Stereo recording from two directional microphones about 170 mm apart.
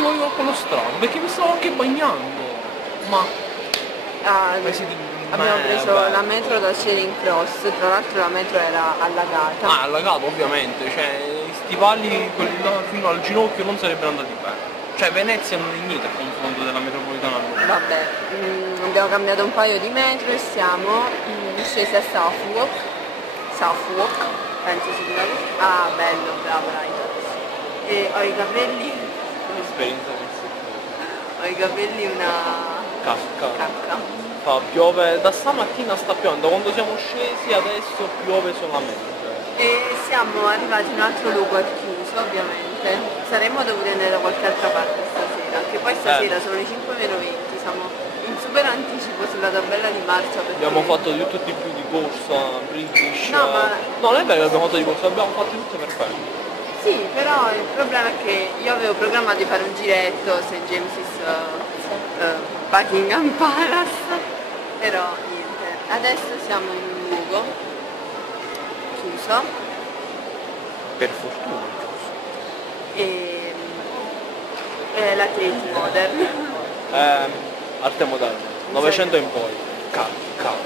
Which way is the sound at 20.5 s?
20° right (ahead or behind).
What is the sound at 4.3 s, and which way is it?
Speech, 20° right (ahead or behind).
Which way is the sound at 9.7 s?
10° left (ahead or behind).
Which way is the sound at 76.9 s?
10° left (ahead or behind).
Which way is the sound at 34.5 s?
5° left (ahead or behind).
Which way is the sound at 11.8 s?
5° left (ahead or behind).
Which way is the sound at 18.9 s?
20° right (ahead or behind).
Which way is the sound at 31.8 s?
10° right (ahead or behind).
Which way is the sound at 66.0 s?
20° right (ahead or behind).